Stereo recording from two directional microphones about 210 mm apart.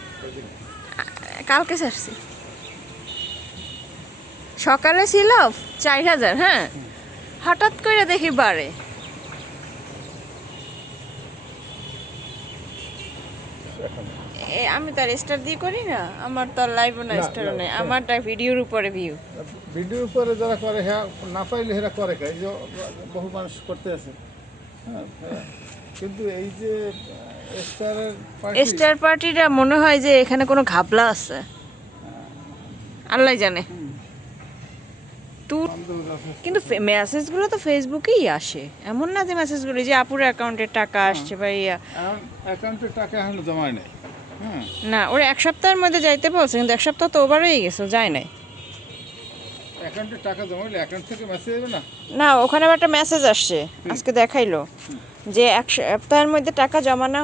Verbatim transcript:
কালকে ছাড়ছি সকালে ছিল চার হাজার। হ্যাঁ হঠাৎ করে দেখি বাড়ে। আমি তো আর স্টার দিয়ে করি না, আমার তো আর লাইভ না স্টার নেই, আমারটা ভিডিওর উপরে ভিউ। ভিডিওর উপরে যারা করে হ্যাঁ না পাইলে এরা করে এই যে বহু মানুষ করতে আছে। হ্যাঁ কিন্তু এই যে স্টারের পার্টি স্টার পার্টিটা মনে হয় যে এখানে কোনো ঘাবলা আছে, আল্লাহ জানে। কিন্তু মেসেজগুলো তো ফেসবুকেই আসে, এমন না যে মেসেজগুলো যে আপুর অ্যাকাউন্টে টাকা আসছে ভাইয়া, অ্যাকাউন্টে টাকা এখনো জমায় নাই। না ওরা এক সপ্তাহের মধ্যে যাইতে বলছে, কিন্তু এক সপ্তাহ তো ওভার হয়ে গেছে, যায় নাই। অ্যাকাউন্টে টাকা জমাইলে অ্যাকাউন্ট থেকে মেসেজ আসবে না? না ওখানে একটা মেসেজ আসছে আজকে দেখাইলো যে এক সপ্তাহের মধ্যে টাকা জমা না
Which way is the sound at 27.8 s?
30° right (ahead or behind).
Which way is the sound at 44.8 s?
5° right (ahead or behind).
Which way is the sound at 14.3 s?
15° right (ahead or behind).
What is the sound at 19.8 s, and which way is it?
Speech, 15° right (ahead or behind).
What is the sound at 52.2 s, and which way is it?
Speech, 5° left (ahead or behind).